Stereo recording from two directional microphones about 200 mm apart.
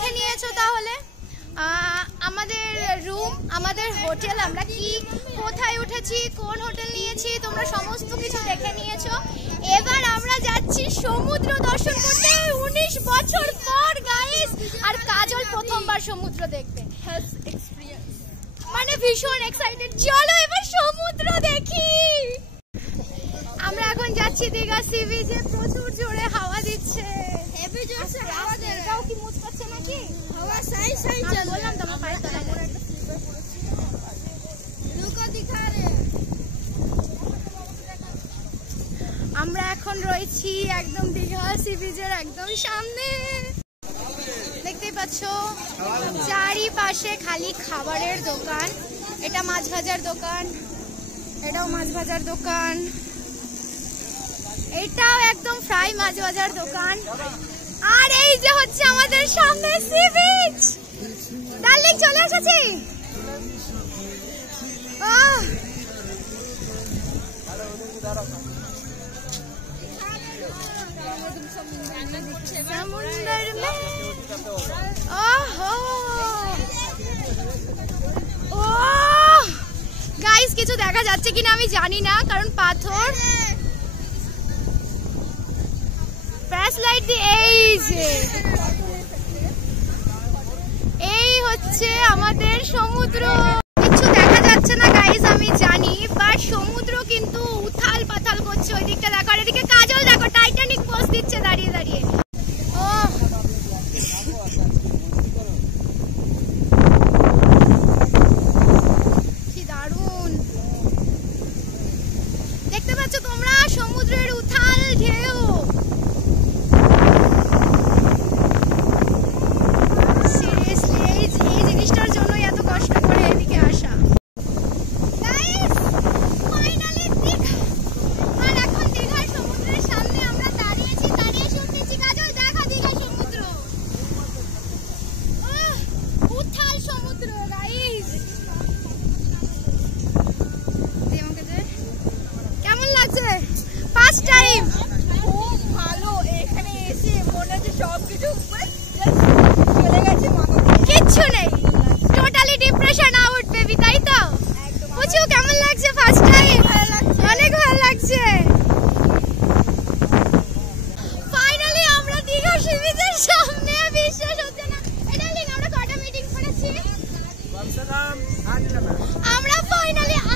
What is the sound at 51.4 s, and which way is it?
A child's voice, 15° right (ahead or behind).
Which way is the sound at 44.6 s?
Centre (ahead or behind).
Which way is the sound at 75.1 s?
5° right (ahead or behind).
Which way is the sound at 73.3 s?
5° right (ahead or behind).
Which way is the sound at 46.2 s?
5° right (ahead or behind).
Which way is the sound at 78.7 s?
10° right (ahead or behind).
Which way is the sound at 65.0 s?
15° right (ahead or behind).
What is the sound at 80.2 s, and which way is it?
Speech, centre (ahead or behind).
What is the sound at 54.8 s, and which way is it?
A child's voice, 5° right (ahead or behind).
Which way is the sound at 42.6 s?
Centre (ahead or behind).